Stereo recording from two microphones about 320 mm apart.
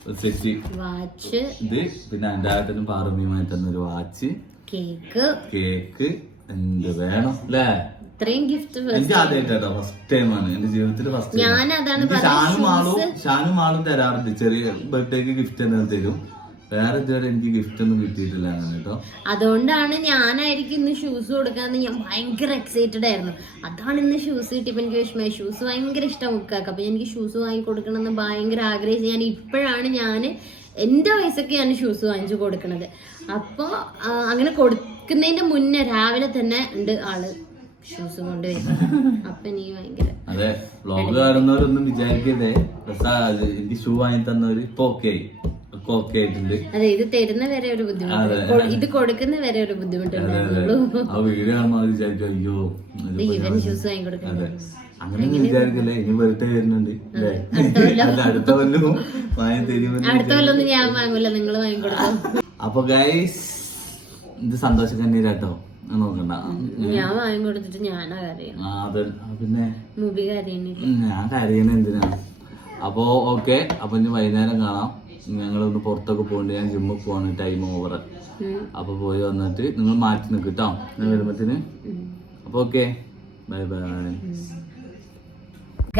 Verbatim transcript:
Set watch, ഇത് പിന്നെ എൻ്റെ ആകത്തിനും പാറുമ്യമായി തന്നൊരു വാച്ച്, കേക്ക് കേക്ക് എന്ത് വേണം അല്ലേ? ഇത്രയും ഗിഫ്റ്റ് എനിക്ക് ആദ്യമായിട്ടോ, ഫസ്റ്റ് ടൈമാണ് എന്റെ ജീവിതത്തിൽ ഫസ്റ്റ് ടൈം. ഷാനും ആളും ഷാനും ആളും തരാറുണ്ട്, ചെറിയ ബർത്ത്ഡേക്ക് ഗിഫ്റ്റ് തന്നെ തരും. വേറെ ഇതുവരെ എനിക്ക് ഗിഫ്റ്റ് ഒന്നും കിട്ടിയിട്ടില്ല അങ്ങനെ കേട്ടോ. അതുകൊണ്ടാണ് ഞാനായിരിക്കും ഇന്ന് ഷൂസ് കൊടുക്കാന്ന് ഞാൻ ഭയങ്കര എക്സൈറ്റഡ് ആയിരുന്നു. അതാണ് ഇന്ന് ഷൂസ് കിട്ടിയപ്പോൾ എനിക്ക് വിഷമമായി. ഷൂസ് ഭയങ്കര ഇഷ്ടം മുക്കാക്ക, അപ്പൊ എനിക്ക് ഷൂസ് വാങ്ങി കൊടുക്കണം എന്ന് ഭയങ്കര ആഗ്രഹിച്ച് ഞാൻ ഇപ്പോഴാണ് ഞാൻ എന്റെ വയസ്സൊക്കെ ഞാൻ ഷൂസ് വാങ്ങിച്ചു കൊടുക്കണത്. അപ്പൊ അങ്ങനെ കൊടുക്കുന്നതിന്റെ മുന്നേ രാവിലെ തന്നെ ഉണ്ട് ആള് ഷൂസ് കൊണ്ടുവരും. അപ്പൊ നീ ഭയങ്കര അതെ വ്ളോഗ് കാണുന്നവരൊന്നും വിചാരിക്കരുതേ എനിക്ക് ഷൂ വാങ്ങി തന്നവര് ഇപ്പൊ ഓക്കെ അതെ, ഇത് തരുന്ന വരെ ഒരു ബുദ്ധിമുട്ട്, ഇത് കൊടുക്കുന്ന വരെ ഒരു ബുദ്ധിമുട്ടുണ്ടായിരുന്നുള്ളൂ. ഇവൻ ഷൂസ് വാങ്ങി കൊടുക്കുന്നത് അങ്ങനെ വിചാരിക്കല്ലേ. ഇനി ബർത്ത്ഡേ വരുന്നുണ്ട്, അടുത്ത കൊല്ലം അടുത്ത കൊല്ലൊന്നും ഞാൻ വാങ്ങൂല, നിങ്ങൾ വാങ്ങിക്കൊടുക്കും. അപ്പൊ ഗൈസ് ഇത് സന്തോഷക്കണ്ണീരാട്ടോ, നോക്കണ്ട ഞാൻ വാങ്ങി കൊടുത്തിട്ട് ഞാനാ കരയണം. പിന്നെ മുബി കരയണ, ഞാൻ കരയണ എന്തിനാ. അപ്പൊ ഓക്കെ, അപ്പൊ ഇനി വൈകുന്നേരം കാണാം. ഞങ്ങളൊന്ന് പുറത്തൊക്കെ പോകണ്ട്, ഞാൻ ജിമ്മിൽ പോവാണ്, ടൈം ഓവർ. അപ്പൊ പോയി വന്നിട്ട് നിങ്ങൾ മാറ്റി നിൽക്കും കേട്ടോ ഞാൻ വരുമ്പത്തിന്. അപ്പൊ ഓക്കെ, ബൈ ബൈ.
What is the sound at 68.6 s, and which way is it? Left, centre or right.
A man's voice, centre.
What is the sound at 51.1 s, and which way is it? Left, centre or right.
Speech, centre.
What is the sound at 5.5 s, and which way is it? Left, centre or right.
Speech, centre.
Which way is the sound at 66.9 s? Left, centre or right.
Centre.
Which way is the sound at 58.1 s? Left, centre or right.
Centre.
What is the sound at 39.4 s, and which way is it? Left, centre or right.
A woman's voice, centre.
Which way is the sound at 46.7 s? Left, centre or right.
Centre.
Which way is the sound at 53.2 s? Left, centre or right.
Centre.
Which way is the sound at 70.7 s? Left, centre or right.
Centre.